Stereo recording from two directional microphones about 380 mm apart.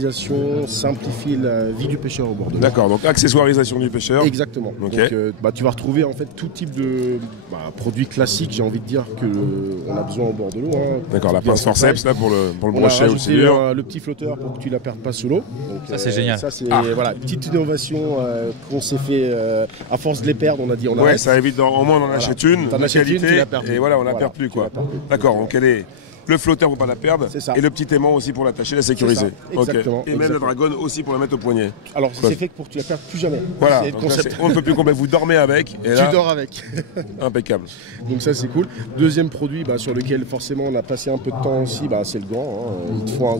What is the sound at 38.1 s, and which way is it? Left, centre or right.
Speech, right.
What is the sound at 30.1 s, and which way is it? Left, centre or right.
Speech, left.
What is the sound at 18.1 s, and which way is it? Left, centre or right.
Speech, centre.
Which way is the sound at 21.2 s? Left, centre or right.
Left.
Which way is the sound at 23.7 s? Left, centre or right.
Left.